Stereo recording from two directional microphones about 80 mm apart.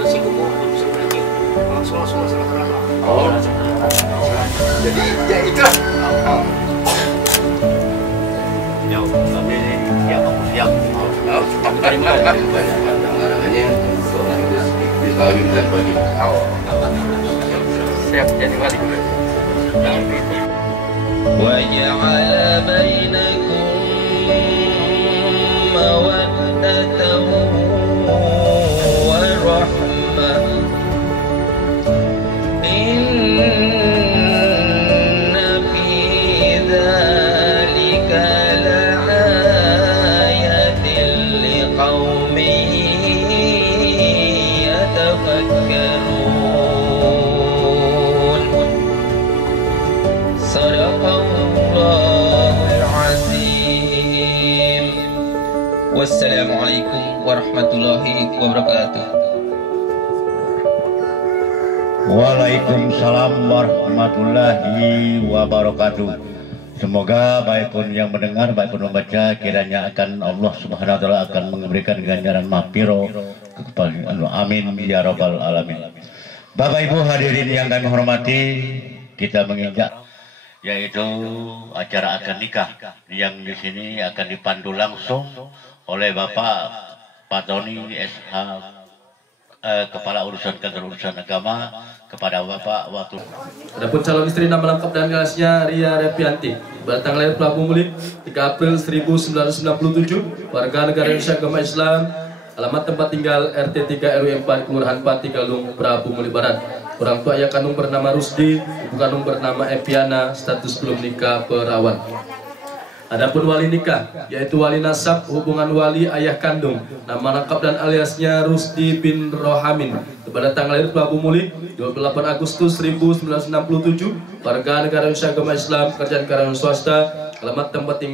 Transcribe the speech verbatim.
Nasi kuku bisa lagi. Langsung langsung masalah rasa. Oh. Jadi ya itulah. Oh. Yang kami yang yang dari mana? Namanya dikawinkan bagi. Oh. Siap jadi wali. وجعل بينكم مودة ورحمة إن في ذلك لآية لقوم يتفكرون صدق الله العظيم. Wassalamualaikum warahmatullahi wabarakatuh. Waalaikumsalam warahmatullahi wabarakatuh. Semoga baikpun yang mendengar, baikpun membaca, kiranya akan Allah Subhanahu wa taala akan memberikan ganjaran mahfiro kepada amin ya rabbal alamin. Bapak Ibu hadirin yang kami hormati, kita menginjak yaitu acara akad nikah yang di sini akan dipandu langsung oleh Bapak Pak Tony S H eh, Kepala Urusan Kantor Urusan Agama kepada Bapak waktu. Adapun calon istri nama lengkap dan galasnya Ria Repianti, bertanggal lahir Prabu Muli tiga April seribu sembilan ratus sembilan puluh tujuh, warga negara Indonesia agama Islam, alamat tempat tinggal R T tiga R W empat Kelurahan Pati Galung Prabu Muli Barat. Orang tua ayah kandung bernama Rusdi, ibu kandung bernama Epiana, status belum nikah, perawan. Adapun wali nikah, yaitu wali nasab, hubungan wali ayah kandung, nama lengkap dan aliasnya Rusdi bin Rohamin, pada tanggal lahir Prabu Muli dua puluh delapan Agustus seribu sembilan ratus enam puluh tujuh, warga negara Indonesia agama Islam, pekerjaan karyawan swasta, alamat tempat tinggal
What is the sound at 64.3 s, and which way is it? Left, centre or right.
A man's voice, left.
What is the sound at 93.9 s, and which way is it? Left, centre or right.
Speech, centre.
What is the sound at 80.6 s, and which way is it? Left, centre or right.
A man's voice, left.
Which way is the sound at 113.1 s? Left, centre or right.
Centre.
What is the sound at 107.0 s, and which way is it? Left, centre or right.
A man's voice, centre.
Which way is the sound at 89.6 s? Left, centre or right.
Left.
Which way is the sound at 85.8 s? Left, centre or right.
Left.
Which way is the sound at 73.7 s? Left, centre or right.
Left.